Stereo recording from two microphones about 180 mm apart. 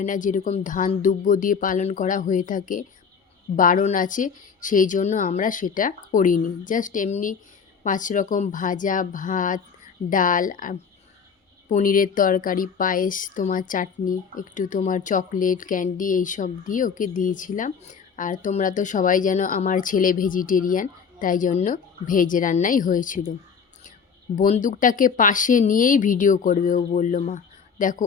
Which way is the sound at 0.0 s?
45° left (ahead or behind).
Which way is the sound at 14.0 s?
45° left (ahead or behind).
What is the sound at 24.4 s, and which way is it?
Speech, 45° left (ahead or behind).